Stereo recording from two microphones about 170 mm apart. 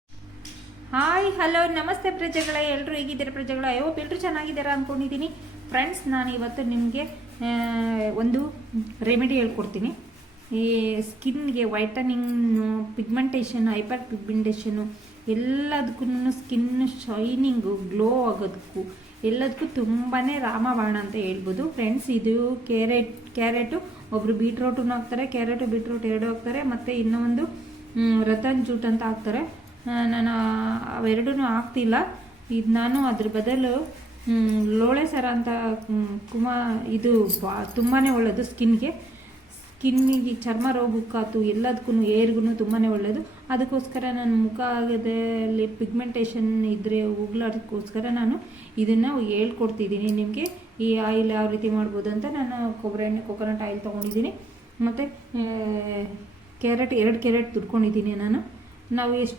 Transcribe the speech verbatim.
Hi hello ನಮಸ್ತೆ ಪ್ರಜೆಗಳೇ, ಎಲ್ಲರೂ ಹೇಗಿದ್ದೀರಾ ಪ್ರಜೆಗಳೇ? ಐ ಹೋಪ್ ಎಲ್ಲರೂ ಚೆನ್ನಾಗಿದ್ದೀರಾ ಅಂದ್ಕೊಂಡಿದ್ದೀನಿ. ಫ್ರೆಂಡ್ಸ್, ನಾನು ಇವತ್ತು ನಿಮಗೆ ಒಂದು ರೆಮಿಡಿ ಹೇಳ್ಕೊಡ್ತೀನಿ. ಈ ಸ್ಕಿನ್ಗೆ ವೈಟನಿಂಗ್ನು, ಪಿಗ್ಮೆಂಟೇಷನ್, ಹೈಪರ್ ಪಿಗ್ಮೆಂಟೇಷನು ಎಲ್ಲದಕ್ಕೂ, ಸ್ಕಿನ್ ಶೈನಿಂಗು, ಗ್ಲೋ ಆಗೋದಕ್ಕೂ ಎಲ್ಲದಕ್ಕೂ ತುಂಬಾ ರಾಮಬಾಣ ಅಂತ ಹೇಳ್ಬೋದು. ಫ್ರೆಂಡ್ಸ್, ಇದು ಕ್ಯಾರೆಟ್ ಕ್ಯಾರೆಟು ಒಬ್ಬರು ಬೀಟ್ರೋಟು ಹಾಕ್ತಾರೆ, ಕ್ಯಾರೆಟು ಬೀಟ್ರೋಟ್ ಎರಡು ಹಾಕ್ತಾರೆ, ಮತ್ತು ಇನ್ನೊಂದು ರತನ್ ಜೂಟ್ ಅಂತ ಹಾಕ್ತಾರೆ. ನಾನು ಅವೆರಡೂ ಹಾಕ್ತಿಲ್ಲ. ಇದು ನಾನು ಅದ್ರ ಬದಲು ಲೋಳೆ ಸರ ಅಂತ ಕುಮಾ ಇದು ತುಂಬಾ ಒಳ್ಳೆಯದು ಸ್ಕಿನ್ಗೆ. ಸ್ಕಿನ್ನಿಗೆ, ಚರ್ಮ ರೋಗಕ್ಕಾತು ಎಲ್ಲದಕ್ಕೂ, ಏರ್ಗೂ ತುಂಬಾ ಒಳ್ಳೆಯದು. ಅದಕ್ಕೋಸ್ಕರ ನಾನು ಮುಖದಲ್ಲಿ ಪಿಗ್ಮೆಂಟೇಷನ್ ಇದ್ದರೆ ಹೋಗ್ಲಾರ್ದಕ್ಕೋಸ್ಕರ ನಾನು ಇದನ್ನು ಹೇಳ್ಕೊಡ್ತಿದ್ದೀನಿ ನಿಮಗೆ. ಈ ಆಯಿಲ್ ಯಾವ ರೀತಿ ಮಾಡ್ಬೋದು ಅಂತ. ನಾನು ಕೊಬ್ಬರಿ ಎಣ್ಣೆ, ಕೊಕೊನಟ್ ಆಯಿಲ್ ತೊಗೊಂಡಿದ್ದೀನಿ, ಮತ್ತು ಕ್ಯಾರೆಟ್ ಎರಡು ಕ್ಯಾರೆಟ್ ತುರ್ಕೊಂಡಿದ್ದೀನಿ. ನಾನು ನಾವು ಎಷ್ಟು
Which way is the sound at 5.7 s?
10° right (ahead or behind).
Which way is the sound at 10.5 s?
10° right (ahead or behind).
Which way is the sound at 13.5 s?
10° right (ahead or behind).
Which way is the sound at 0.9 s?
5° right (ahead or behind).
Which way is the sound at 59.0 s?
10° right (ahead or behind).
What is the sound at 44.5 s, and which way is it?
Speech, 10° right (ahead or behind).